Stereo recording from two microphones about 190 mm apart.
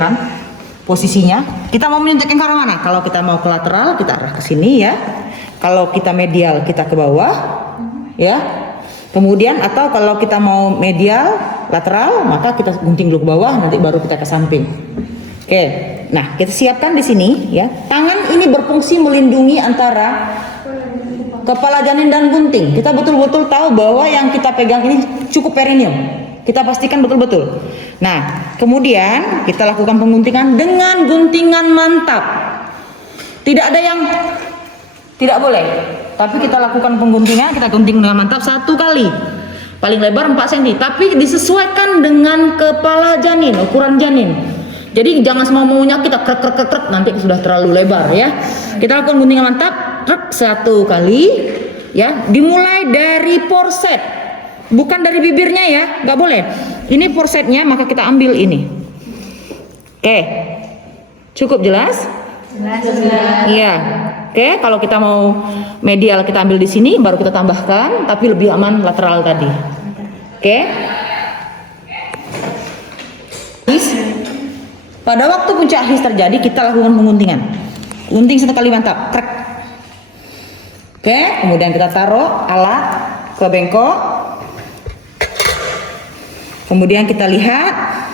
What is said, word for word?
Posisinya kita mau menyuntikkan ke arah mana? Kalau kita mau ke lateral kita arah ke sini ya. Kalau kita medial kita ke bawah ya. Kemudian atau kalau kita mau medial lateral maka kita gunting dulu ke bawah, nanti baru kita ke samping. Oke. Nah, kita siapkan di sini ya. Tangan ini berfungsi melindungi antara kepala janin dan gunting. Kita betul-betul tahu bahwa yang kita pegang ini cukup perineum. Kita pastikan betul-betul. Nah, kemudian kita lakukan pengguntingan dengan guntingan mantap. Tidak ada yang tidak boleh. Tapi kita lakukan pengguntingan, kita gunting dengan mantap satu kali. Paling lebar empat sentimeter. Tapi disesuaikan dengan kepala janin, ukuran janin. Jadi jangan semua maunya kita krek krek krek nanti sudah terlalu lebar ya. Kita lakukan guntingan mantap. Satu kali ya, dimulai dari forset, bukan dari bibirnya ya, nggak boleh. Ini forsetnya, maka kita ambil ini. Oke, cukup jelas? Jelas. Iya. Oke, kalau kita mau medial kita ambil di sini, baru kita tambahkan, tapi lebih aman lateral tadi. Oke. Pada waktu puncak his terjadi, kita lakukan pengguntingan. Gunting satu kali mantap, krek. Oke, kemudian kita taruh alat ke bengkok. Kemudian kita lihat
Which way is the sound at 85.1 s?
60° left (ahead or behind).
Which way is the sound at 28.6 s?
35° left (ahead or behind).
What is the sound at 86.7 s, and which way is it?
A woman's voice, 35° left (ahead or behind).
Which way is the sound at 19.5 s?
35° left (ahead or behind).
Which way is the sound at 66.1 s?
30° left (ahead or behind).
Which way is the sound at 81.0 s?
30° left (ahead or behind).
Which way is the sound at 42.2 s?
30° left (ahead or behind).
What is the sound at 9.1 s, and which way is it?
A woman's voice, 30° left (ahead or behind).